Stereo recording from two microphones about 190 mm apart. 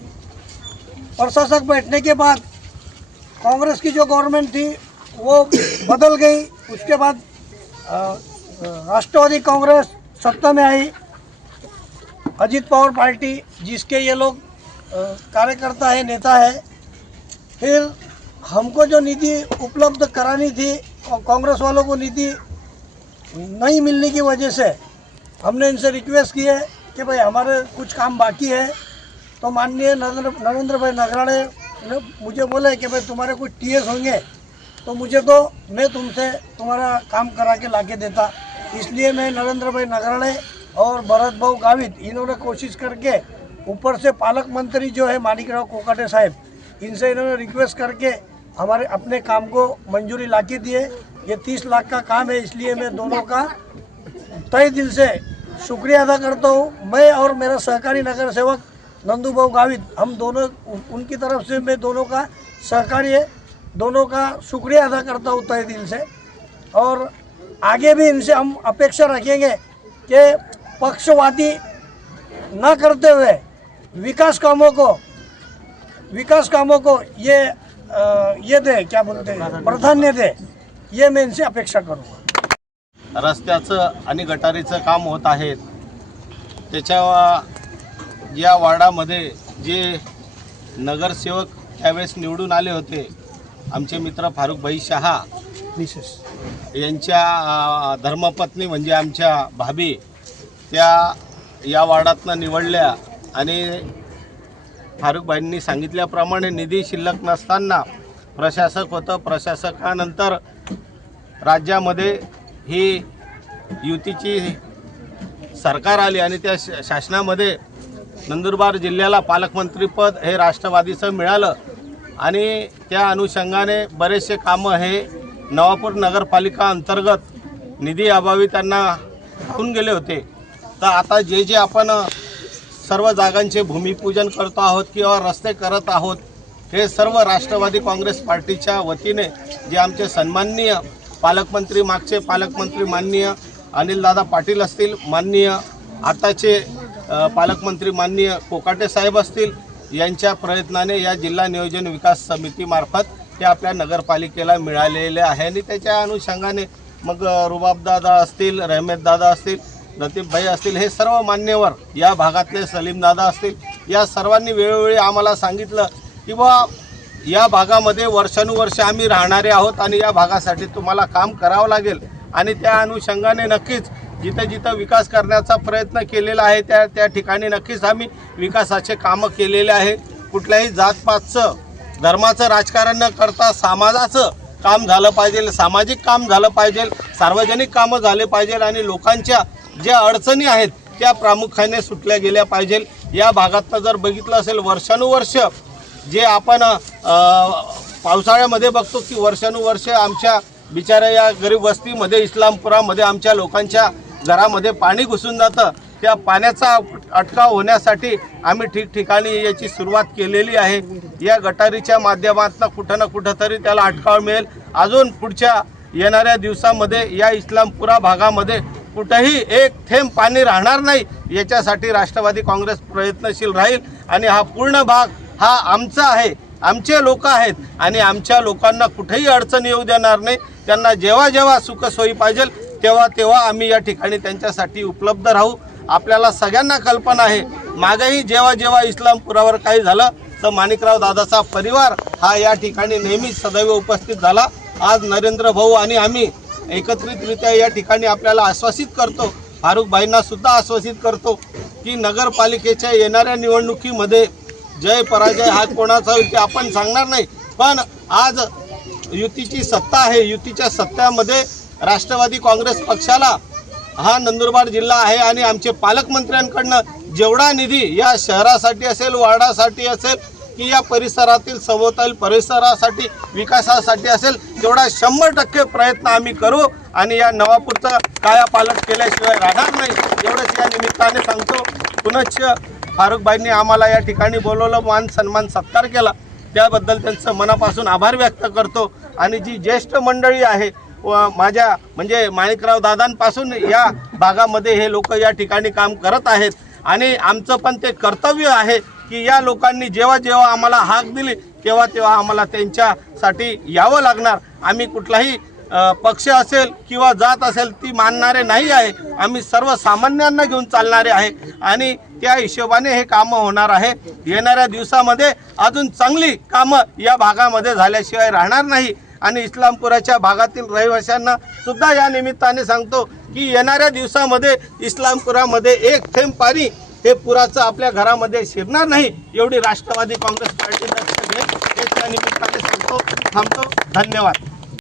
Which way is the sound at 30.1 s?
20° left (ahead or behind).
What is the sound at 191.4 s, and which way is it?
A man's voice, 20° left (ahead or behind).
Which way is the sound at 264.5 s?
Centre (ahead or behind).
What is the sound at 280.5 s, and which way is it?
Speech, 55° left (ahead or behind).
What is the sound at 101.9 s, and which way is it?
Speech, 20° left (ahead or behind).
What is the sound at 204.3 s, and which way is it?
A man's voice, 25° left (ahead or behind).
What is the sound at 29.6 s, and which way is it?
A man's voice, 5° left (ahead or behind).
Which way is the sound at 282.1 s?
5° right (ahead or behind).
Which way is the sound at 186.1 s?
15° left (ahead or behind).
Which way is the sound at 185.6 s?
Centre (ahead or behind).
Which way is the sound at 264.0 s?
20° left (ahead or behind).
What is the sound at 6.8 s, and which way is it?
Speech, 15° left (ahead or behind).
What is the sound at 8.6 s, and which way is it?
Speech, 10° left (ahead or behind).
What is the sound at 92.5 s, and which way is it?
A man's voice, 25° left (ahead or behind).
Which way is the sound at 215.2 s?
Centre (ahead or behind).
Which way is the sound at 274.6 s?
15° left (ahead or behind).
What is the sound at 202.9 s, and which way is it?
Speech, centre (ahead or behind).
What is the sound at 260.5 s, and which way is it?
Speech, 20° left (ahead or behind).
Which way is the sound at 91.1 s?
20° left (ahead or behind).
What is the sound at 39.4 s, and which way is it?
A man's voice, 20° left (ahead or behind).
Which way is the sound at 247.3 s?
25° left (ahead or behind).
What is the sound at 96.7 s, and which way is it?
Speech, 20° left (ahead or behind).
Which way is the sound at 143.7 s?
20° left (ahead or behind).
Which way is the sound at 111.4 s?
Centre (ahead or behind).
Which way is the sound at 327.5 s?
10° left (ahead or behind).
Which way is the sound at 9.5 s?
Centre (ahead or behind).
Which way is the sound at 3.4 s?
20° left (ahead or behind).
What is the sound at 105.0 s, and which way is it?
Speech, centre (ahead or behind).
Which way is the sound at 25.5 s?
Centre (ahead or behind).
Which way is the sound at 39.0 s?
Centre (ahead or behind).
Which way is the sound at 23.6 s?
20° left (ahead or behind).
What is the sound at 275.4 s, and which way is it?
Speech, 5° right (ahead or behind).